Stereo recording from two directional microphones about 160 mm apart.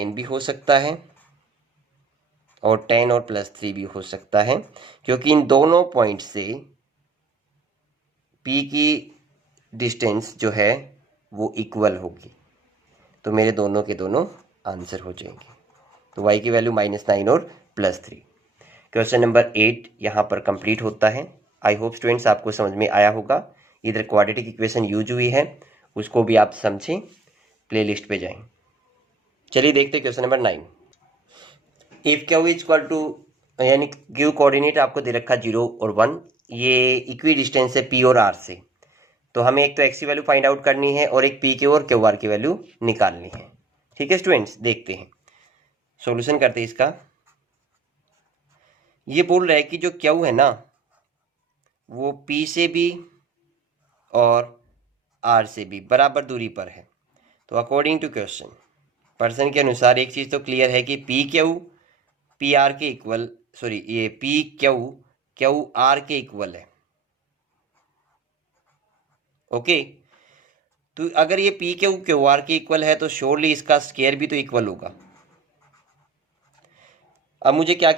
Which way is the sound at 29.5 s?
35° right (ahead or behind).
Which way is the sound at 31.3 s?
30° right (ahead or behind).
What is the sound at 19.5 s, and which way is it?
Speech, 10° right (ahead or behind).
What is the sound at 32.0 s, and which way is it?
Speech, 30° right (ahead or behind).